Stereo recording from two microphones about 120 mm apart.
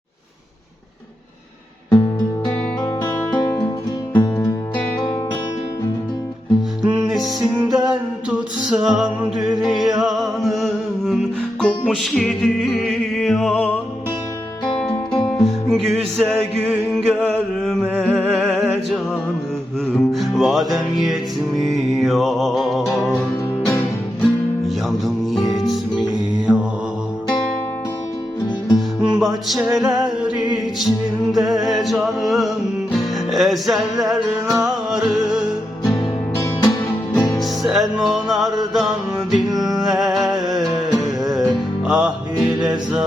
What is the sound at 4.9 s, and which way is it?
Music, 35° left (ahead or behind).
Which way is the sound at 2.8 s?
35° left (ahead or behind).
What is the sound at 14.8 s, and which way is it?
Music, 45° left (ahead or behind).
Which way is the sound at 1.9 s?
30° left (ahead or behind).